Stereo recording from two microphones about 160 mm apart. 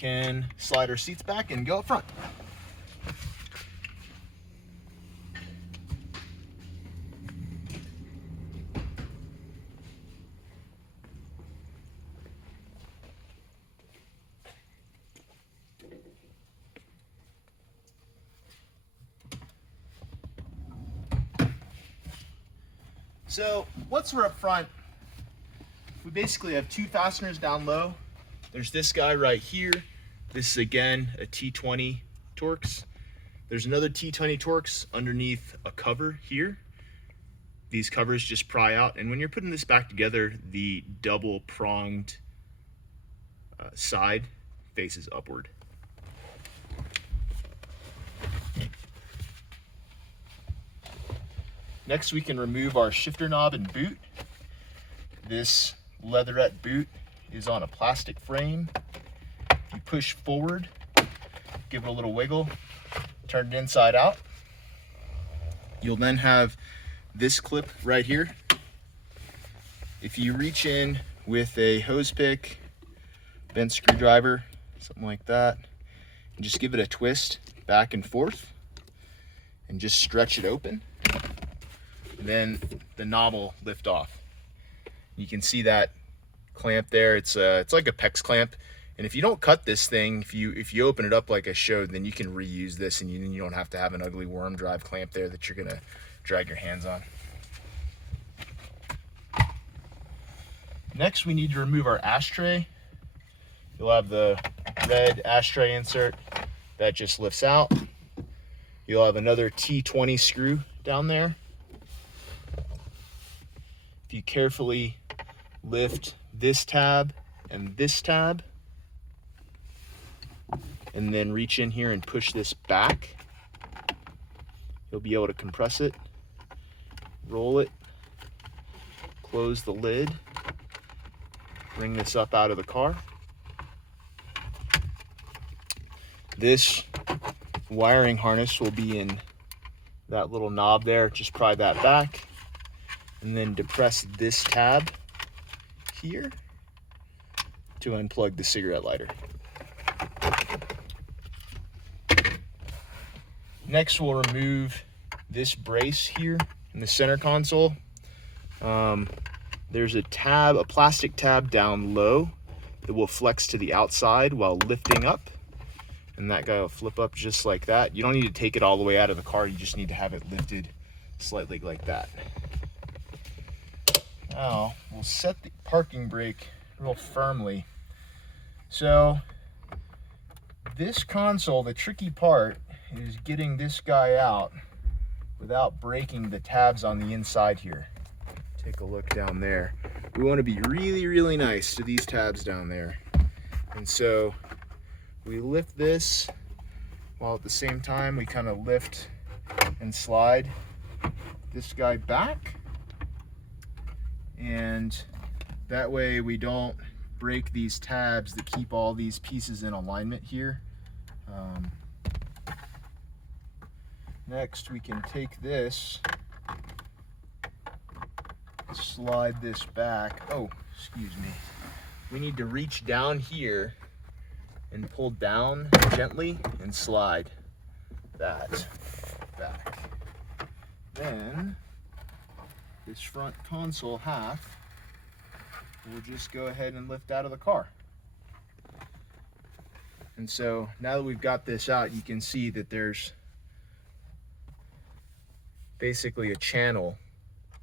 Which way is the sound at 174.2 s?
45° right (ahead or behind).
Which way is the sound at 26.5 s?
25° right (ahead or behind).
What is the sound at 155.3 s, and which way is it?
Speech, 55° right (ahead or behind).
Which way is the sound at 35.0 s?
85° right.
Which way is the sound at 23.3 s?
30° right (ahead or behind).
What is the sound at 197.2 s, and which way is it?
Speech, 90° right.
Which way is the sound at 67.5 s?
90° right.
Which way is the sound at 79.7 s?
90° right.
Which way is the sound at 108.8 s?
65° right (ahead or behind).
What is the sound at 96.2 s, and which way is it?
Speech, 90° right.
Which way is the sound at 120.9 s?
40° right (ahead or behind).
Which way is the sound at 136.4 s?
60° right (ahead or behind).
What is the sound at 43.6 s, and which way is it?
Speech, 90° right.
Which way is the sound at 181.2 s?
30° right (ahead or behind).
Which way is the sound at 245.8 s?
90° right.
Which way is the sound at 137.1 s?
30° right (ahead or behind).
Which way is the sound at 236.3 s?
55° right (ahead or behind).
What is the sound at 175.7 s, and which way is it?
Speech, 45° right (ahead or behind).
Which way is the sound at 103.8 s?
45° right (ahead or behind).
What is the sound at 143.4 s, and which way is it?
Speech, 60° right (ahead or behind).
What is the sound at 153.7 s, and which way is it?
Speech, 25° right (ahead or behind).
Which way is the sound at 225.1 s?
90° right.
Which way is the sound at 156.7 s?
75° right (ahead or behind).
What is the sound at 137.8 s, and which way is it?
Speech, 55° right (ahead or behind).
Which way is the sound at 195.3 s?
70° right (ahead or behind).